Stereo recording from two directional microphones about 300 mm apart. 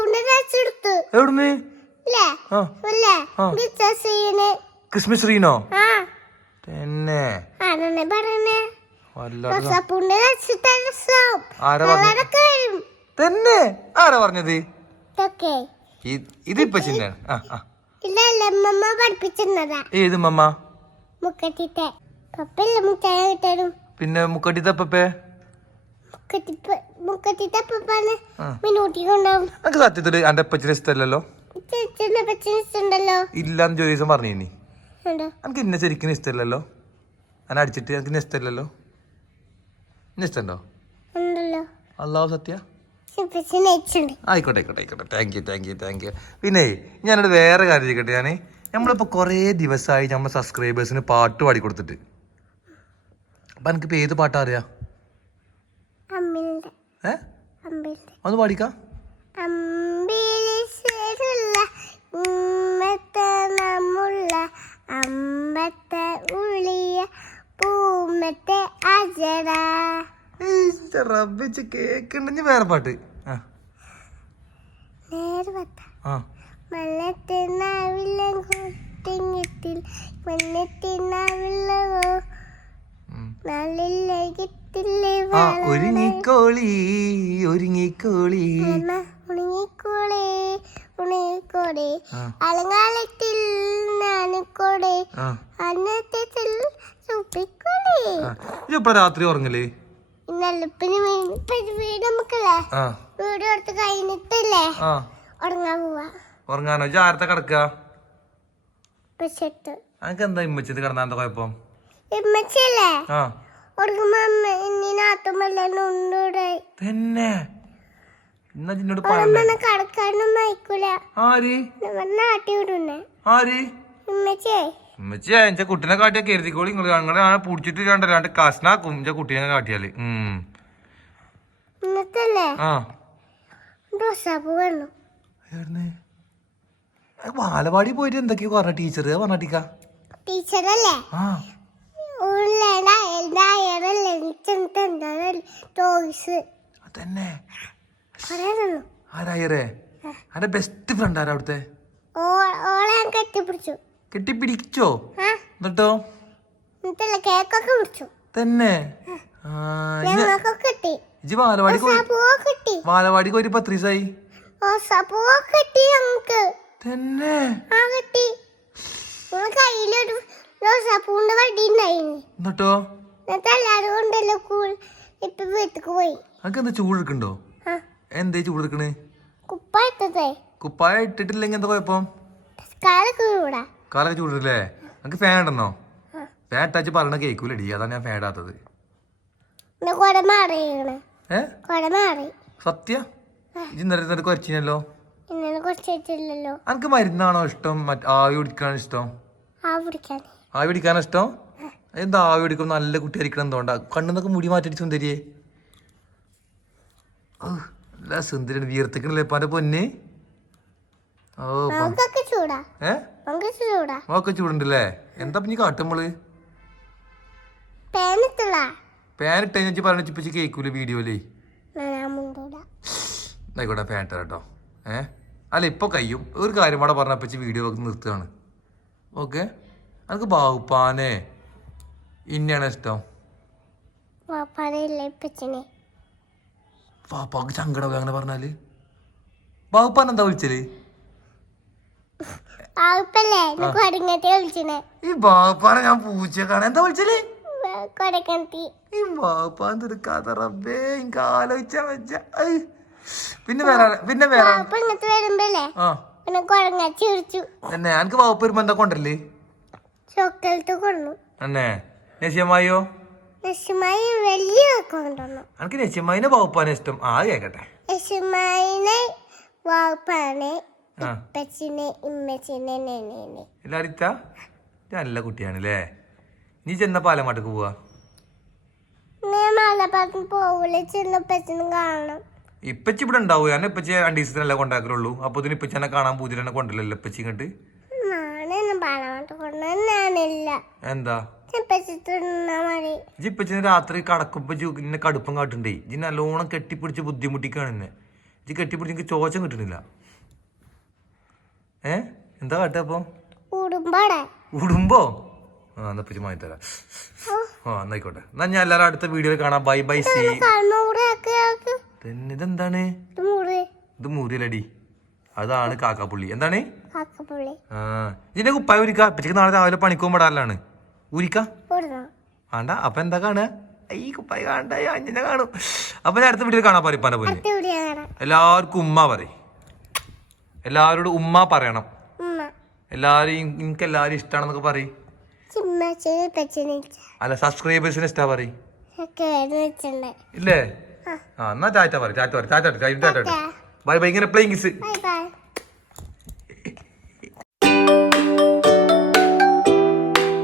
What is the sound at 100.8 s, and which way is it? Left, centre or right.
A child's voice, centre.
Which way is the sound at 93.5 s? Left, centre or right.
Centre.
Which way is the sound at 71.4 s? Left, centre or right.
Centre.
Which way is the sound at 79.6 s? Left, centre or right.
Centre.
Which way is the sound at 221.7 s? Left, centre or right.
Centre.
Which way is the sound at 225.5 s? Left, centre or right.
Centre.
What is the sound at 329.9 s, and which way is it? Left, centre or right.
Cap gun, centre.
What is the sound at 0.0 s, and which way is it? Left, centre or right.
Child singing, centre.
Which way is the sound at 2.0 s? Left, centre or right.
Centre.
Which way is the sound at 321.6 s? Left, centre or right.
Centre.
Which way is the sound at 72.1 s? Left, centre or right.
Centre.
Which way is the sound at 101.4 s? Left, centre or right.
Centre.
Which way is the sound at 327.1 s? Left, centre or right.
Centre.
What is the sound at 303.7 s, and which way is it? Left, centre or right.
A child's voice, centre.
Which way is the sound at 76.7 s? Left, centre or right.
Centre.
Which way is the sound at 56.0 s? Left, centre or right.
Centre.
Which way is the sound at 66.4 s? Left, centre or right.
Centre.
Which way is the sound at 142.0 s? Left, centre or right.
Centre.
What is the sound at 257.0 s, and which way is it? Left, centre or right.
A child's voice, centre.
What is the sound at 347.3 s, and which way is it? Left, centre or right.
Music, centre.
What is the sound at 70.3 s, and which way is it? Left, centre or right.
Babbling, centre.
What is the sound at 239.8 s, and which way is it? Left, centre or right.
A man's voice, centre.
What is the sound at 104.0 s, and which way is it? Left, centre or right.
A child's voice, centre.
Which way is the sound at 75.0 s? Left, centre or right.
Centre.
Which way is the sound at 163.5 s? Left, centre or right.
Centre.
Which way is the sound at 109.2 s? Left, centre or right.
Centre.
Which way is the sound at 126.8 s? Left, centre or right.
Centre.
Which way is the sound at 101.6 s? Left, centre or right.
Left.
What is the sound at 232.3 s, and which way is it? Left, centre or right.
A child's voice, centre.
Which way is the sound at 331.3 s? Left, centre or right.
Centre.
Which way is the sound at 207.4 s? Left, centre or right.
Centre.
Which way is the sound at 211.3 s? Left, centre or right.
Centre.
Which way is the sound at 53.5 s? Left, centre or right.
Centre.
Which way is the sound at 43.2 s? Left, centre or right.
Centre.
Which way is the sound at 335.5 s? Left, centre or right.
Centre.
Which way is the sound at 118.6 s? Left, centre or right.
Centre.